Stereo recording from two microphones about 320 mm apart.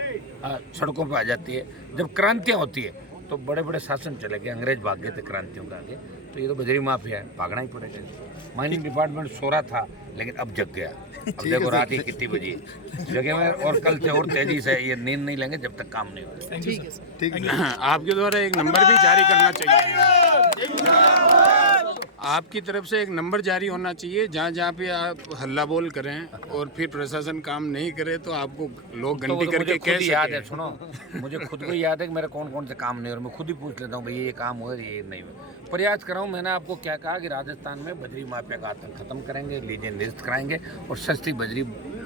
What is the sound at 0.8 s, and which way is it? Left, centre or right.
A man's voice, centre.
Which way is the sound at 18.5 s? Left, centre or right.
Centre.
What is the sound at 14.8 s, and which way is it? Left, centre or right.
A man's voice, centre.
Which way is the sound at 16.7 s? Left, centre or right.
Left.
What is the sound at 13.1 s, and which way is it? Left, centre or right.
A man's voice, centre.